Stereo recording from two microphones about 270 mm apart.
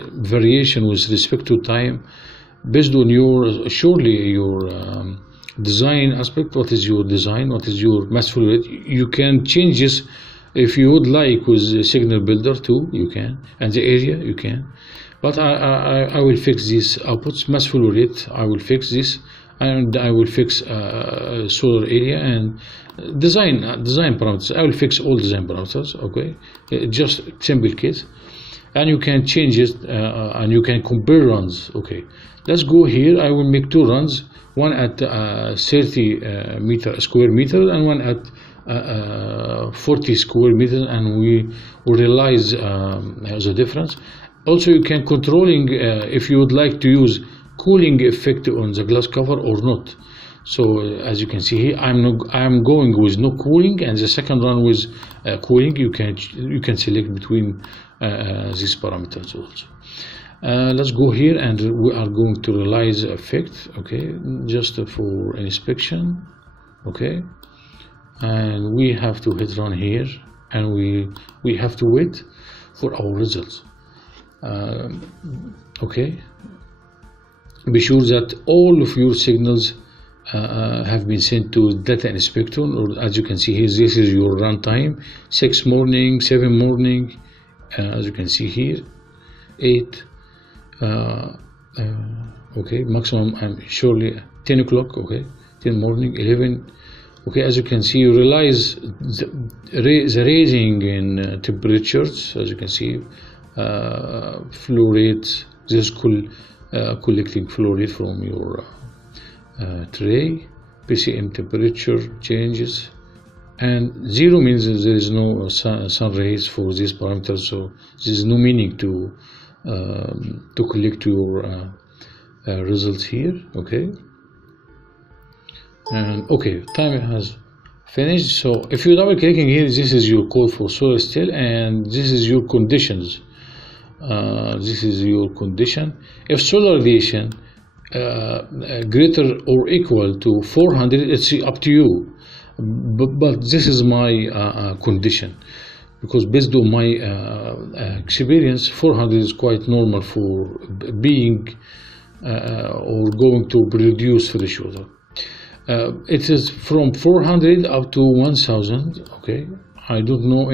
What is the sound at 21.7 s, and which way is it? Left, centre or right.
Speech, left.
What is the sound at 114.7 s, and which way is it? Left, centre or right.
A man's voice, left.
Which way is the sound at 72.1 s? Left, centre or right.
Left.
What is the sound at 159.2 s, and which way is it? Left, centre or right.
A man's voice, left.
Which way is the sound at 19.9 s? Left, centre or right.
Left.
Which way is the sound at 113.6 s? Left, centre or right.
Left.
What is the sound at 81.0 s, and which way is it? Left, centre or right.
Speech, left.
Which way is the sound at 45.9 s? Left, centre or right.
Left.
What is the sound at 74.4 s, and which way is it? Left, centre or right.
Speech, left.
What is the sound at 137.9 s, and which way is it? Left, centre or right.
Speech, left.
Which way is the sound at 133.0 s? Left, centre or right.
Left.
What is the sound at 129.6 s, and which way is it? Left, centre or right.
Speech, left.